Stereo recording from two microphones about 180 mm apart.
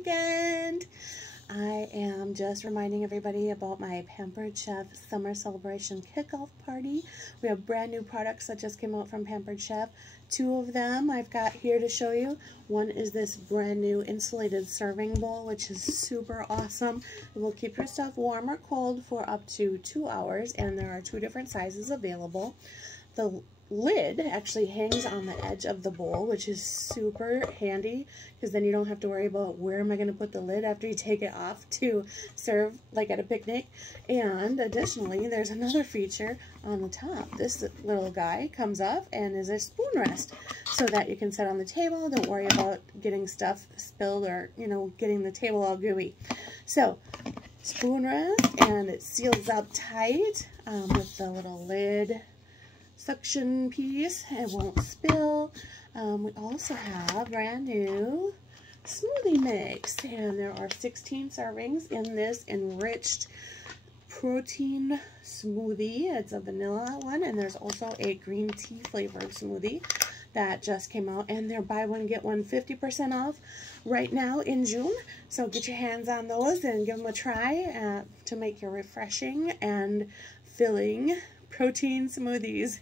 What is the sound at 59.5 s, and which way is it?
Speech, 15° right (ahead or behind).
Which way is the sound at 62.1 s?
15° right (ahead or behind).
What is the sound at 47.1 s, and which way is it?
Computer keyboard, 5° right (ahead or behind).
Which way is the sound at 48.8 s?
20° right (ahead or behind).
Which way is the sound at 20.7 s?
20° right (ahead or behind).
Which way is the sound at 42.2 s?
5° right (ahead or behind).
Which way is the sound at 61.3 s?
20° right (ahead or behind).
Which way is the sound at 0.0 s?
15° right (ahead or behind).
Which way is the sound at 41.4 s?
20° right (ahead or behind).